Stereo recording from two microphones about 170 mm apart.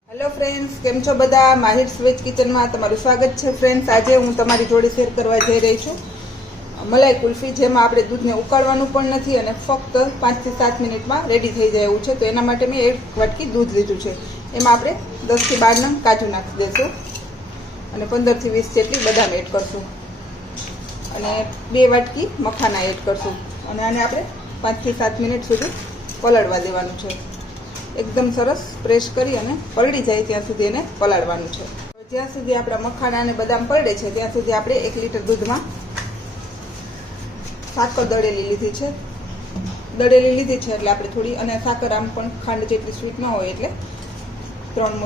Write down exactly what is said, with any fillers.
Hello friends, કેમ છો બધા? માહિર્સ વેજ કિચનમાં તમારું સ્વાગત છે. ફ્રેન્ડ્સ, આજે હું તમારી જોડે શેર કરવા જઈ રહી છું મલાઈ કુલ્ફી, જેમાં આપણે દૂધને ઉકાળવાનું પણ નથી અને ફક્ત પાંચથી સાત મિનિટમાં રેડી થઈ જાય એવું છે. તો એના માટે મેં એક વાટકી દૂધ લીધું છે. એમાં આપણે દસથી બાર નંગ કાજુ નાખી દઈશું અને પંદરથી વીસ જેટલી બદામ એડ કરશું અને બે વાટકી મખાના એડ કરશું અને આને આપણે પાંચથી સાત મિનિટ સુધી પલાળવા દેવાનું છે. એકદમ સરસ પ્રેસ કરી અને પલળી જાય ત્યાં સુધી એને પલાળવાનું છે. જ્યાં સુધી આપણા મખાના અને બદામ પલળે છે ત્યાં સુધી આપણે એક લીટર દૂધમાં સાકર દળેલી લીધી છે દળેલી લીધી છે એટલે આપણે થોડી, અને સાકર આમ પણ ખાંડ જેટલી સ્વીટ ન હોય એટલે ત્રણ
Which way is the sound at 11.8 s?
25° left (ahead or behind).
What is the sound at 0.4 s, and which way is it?
A woman's voice, 20° left (ahead or behind).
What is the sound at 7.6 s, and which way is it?
A woman's voice, 20° left (ahead or behind).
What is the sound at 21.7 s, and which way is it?
A woman's voice, 25° left (ahead or behind).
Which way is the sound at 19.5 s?
25° left (ahead or behind).